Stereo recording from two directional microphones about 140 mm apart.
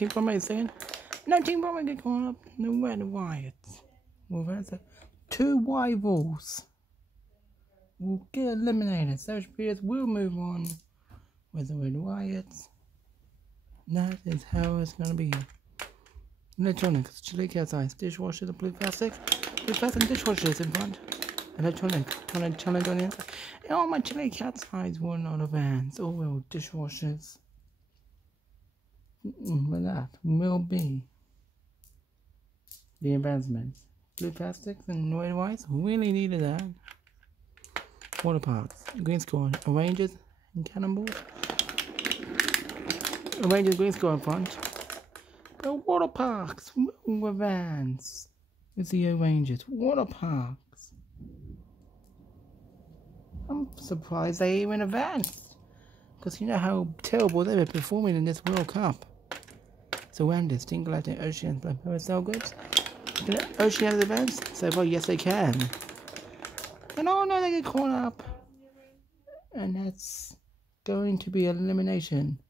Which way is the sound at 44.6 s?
10° left (ahead or behind).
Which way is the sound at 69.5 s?
35° left (ahead or behind).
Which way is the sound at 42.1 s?
10° right (ahead or behind).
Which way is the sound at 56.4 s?
10° right (ahead or behind).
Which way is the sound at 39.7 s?
40° right (ahead or behind).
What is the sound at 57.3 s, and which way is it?
Speech, 25° right (ahead or behind).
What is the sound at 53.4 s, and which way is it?
Speech, 30° left (ahead or behind).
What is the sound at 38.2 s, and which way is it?
Speech, 55° right (ahead or behind).